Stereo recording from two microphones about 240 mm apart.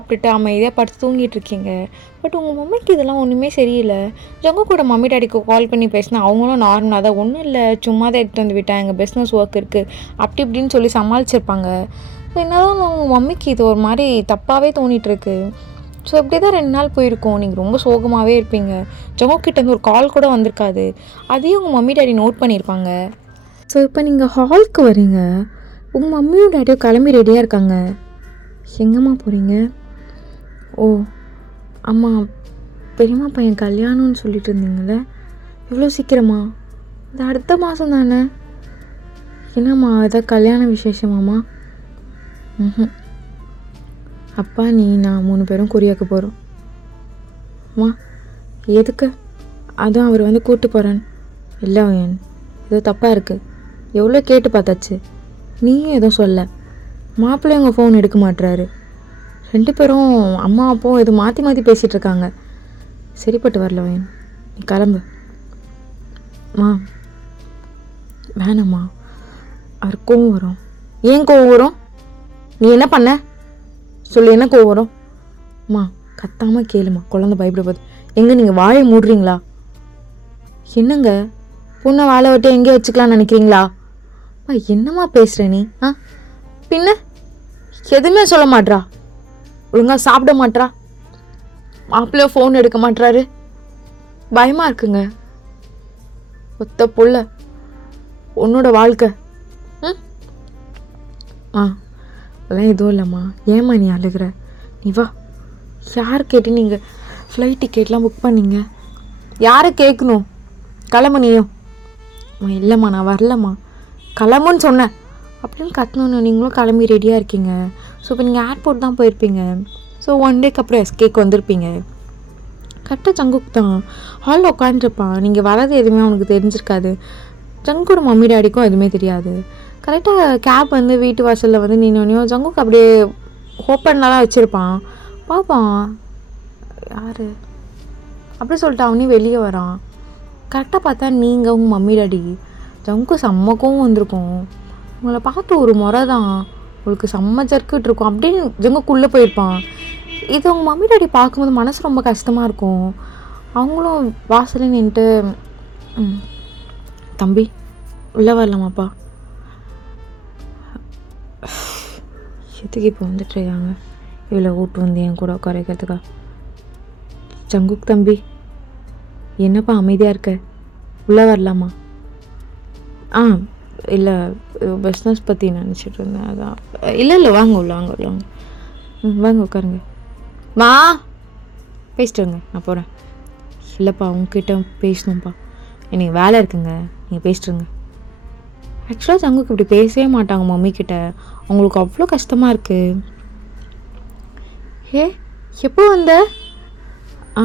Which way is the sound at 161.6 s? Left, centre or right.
Right.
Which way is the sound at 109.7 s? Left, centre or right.
Centre.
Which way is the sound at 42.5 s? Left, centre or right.
Centre.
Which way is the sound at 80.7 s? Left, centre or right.
Centre.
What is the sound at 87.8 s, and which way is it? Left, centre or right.
Speech, centre.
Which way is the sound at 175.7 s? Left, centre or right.
Right.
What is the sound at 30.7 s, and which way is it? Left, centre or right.
A woman's voice, centre.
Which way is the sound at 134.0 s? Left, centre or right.
Centre.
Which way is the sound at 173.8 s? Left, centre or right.
Right.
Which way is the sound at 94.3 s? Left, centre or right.
Centre.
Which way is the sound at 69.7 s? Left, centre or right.
Centre.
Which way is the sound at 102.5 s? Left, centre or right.
Centre.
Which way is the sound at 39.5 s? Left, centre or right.
Centre.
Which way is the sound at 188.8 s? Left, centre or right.
Right.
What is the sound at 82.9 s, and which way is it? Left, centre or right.
A woman's voice, centre.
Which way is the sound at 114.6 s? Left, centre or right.
Centre.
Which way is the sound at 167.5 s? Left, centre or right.
Centre.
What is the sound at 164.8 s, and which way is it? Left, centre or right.
A woman's voice, centre.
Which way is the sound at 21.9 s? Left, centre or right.
Right.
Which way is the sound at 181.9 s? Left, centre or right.
Right.